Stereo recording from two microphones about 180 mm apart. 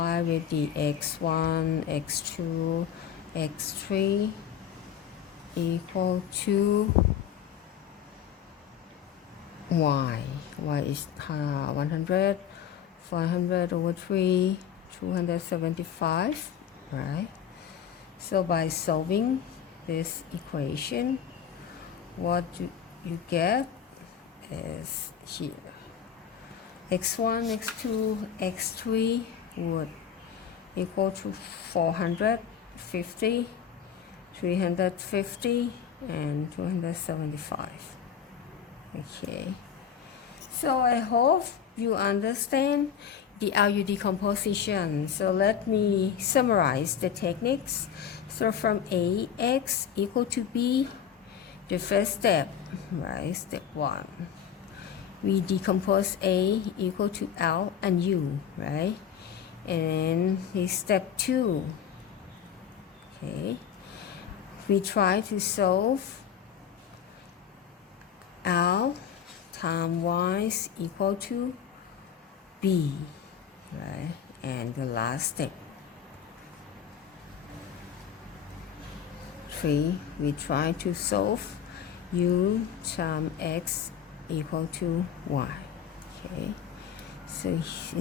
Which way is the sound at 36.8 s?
65° left (ahead or behind).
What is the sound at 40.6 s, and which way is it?
A woman's voice, 65° left (ahead or behind).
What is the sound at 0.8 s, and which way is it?
Speech, 65° left (ahead or behind).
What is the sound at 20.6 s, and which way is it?
Speech, 60° left (ahead or behind).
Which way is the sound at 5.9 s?
55° left (ahead or behind).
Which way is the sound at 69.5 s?
65° left (ahead or behind).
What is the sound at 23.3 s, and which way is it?
Speech, 60° left (ahead or behind).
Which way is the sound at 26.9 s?
60° left (ahead or behind).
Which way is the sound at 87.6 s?
65° left (ahead or behind).